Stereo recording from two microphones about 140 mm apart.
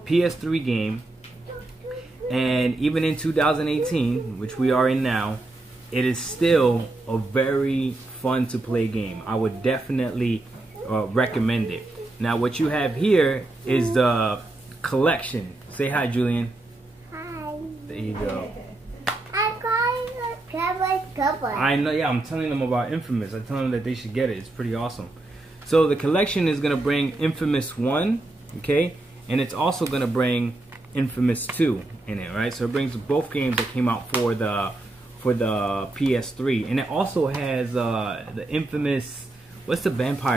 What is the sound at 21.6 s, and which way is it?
Speech, centre (ahead or behind).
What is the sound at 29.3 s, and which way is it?
Speech, centre (ahead or behind).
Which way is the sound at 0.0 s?
Centre (ahead or behind).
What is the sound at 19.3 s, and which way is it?
Child singing, 25° right (ahead or behind).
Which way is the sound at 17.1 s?
20° right (ahead or behind).